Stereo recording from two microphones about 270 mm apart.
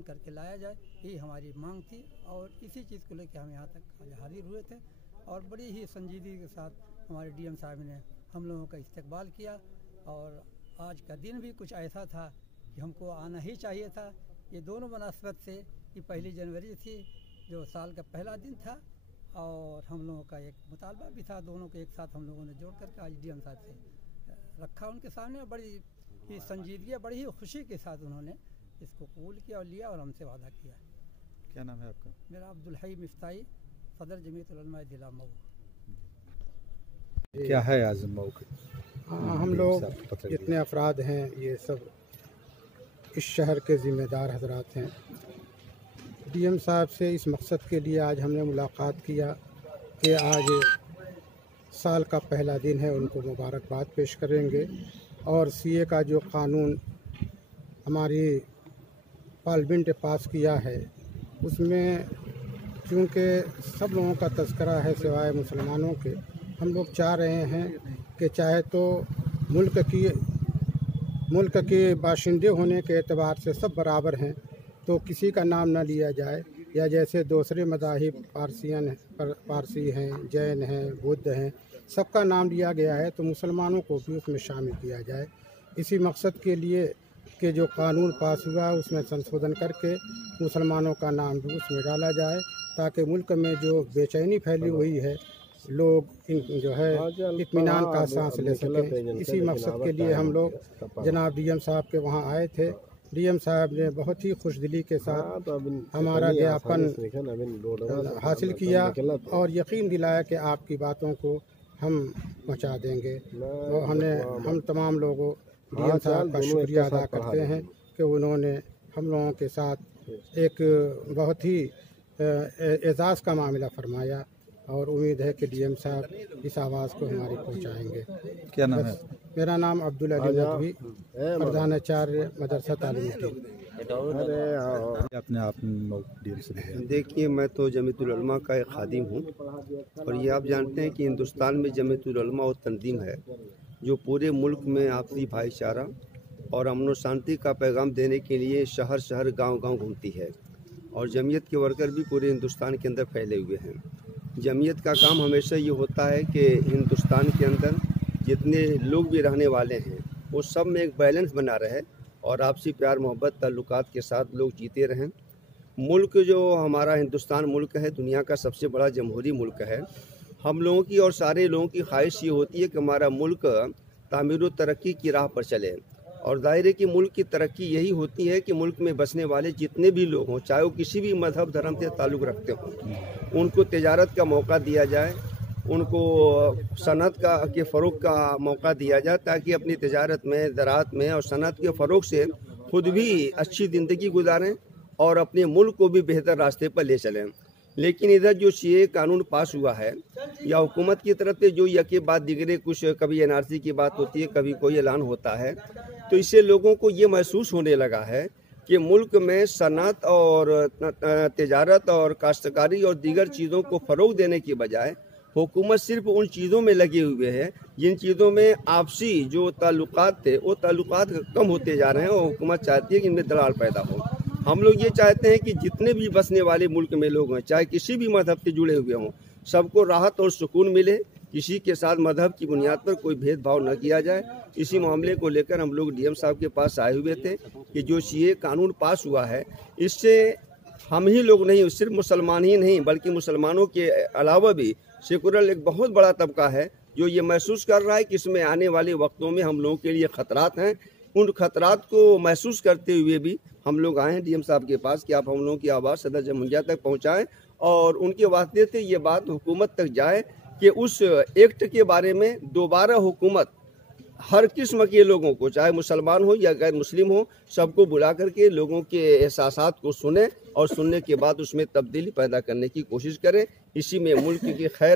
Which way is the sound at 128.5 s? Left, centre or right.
Right.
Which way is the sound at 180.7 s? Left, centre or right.
Centre.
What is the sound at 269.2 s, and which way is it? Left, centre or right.
Speech, right.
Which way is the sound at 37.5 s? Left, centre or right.
Right.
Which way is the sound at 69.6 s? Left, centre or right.
Right.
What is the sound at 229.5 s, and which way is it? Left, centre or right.
Speech, right.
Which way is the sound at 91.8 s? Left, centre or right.
Right.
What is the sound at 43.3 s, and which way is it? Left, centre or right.
A man's voice, right.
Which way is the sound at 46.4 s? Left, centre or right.
Right.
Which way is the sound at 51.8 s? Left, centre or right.
Right.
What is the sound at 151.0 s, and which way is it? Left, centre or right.
A man's voice, right.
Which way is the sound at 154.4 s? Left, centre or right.
Right.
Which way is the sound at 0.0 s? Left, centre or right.
Right.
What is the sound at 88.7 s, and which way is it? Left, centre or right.
Speech, right.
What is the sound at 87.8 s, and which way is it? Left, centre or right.
Speech, right.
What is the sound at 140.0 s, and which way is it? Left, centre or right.
A man's voice, right.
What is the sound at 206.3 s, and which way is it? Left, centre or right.
Speech, right.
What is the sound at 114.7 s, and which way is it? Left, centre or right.
Speech, right.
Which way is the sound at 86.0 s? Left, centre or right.
Right.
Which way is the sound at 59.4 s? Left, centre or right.
Right.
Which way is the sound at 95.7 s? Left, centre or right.
Right.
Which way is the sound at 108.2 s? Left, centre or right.
Right.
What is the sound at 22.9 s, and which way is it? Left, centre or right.
A man's voice, right.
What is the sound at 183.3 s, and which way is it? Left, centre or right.
A man's voice, right.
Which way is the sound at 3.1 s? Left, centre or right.
Right.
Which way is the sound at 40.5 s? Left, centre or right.
Right.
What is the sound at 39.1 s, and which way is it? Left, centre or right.
A man's voice, right.